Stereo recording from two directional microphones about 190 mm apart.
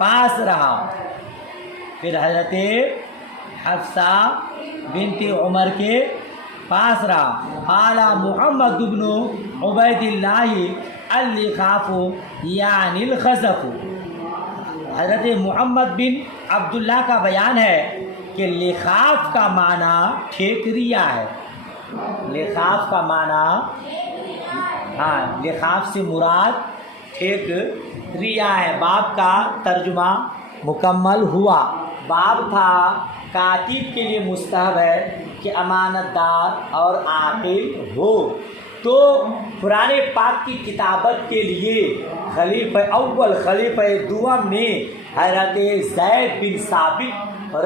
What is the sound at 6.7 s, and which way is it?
A woman's voice, 35° left (ahead or behind).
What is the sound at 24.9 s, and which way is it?
Speech, 15° left (ahead or behind).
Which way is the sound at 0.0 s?
35° left (ahead or behind).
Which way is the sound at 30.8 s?
20° left (ahead or behind).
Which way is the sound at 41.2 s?
15° left (ahead or behind).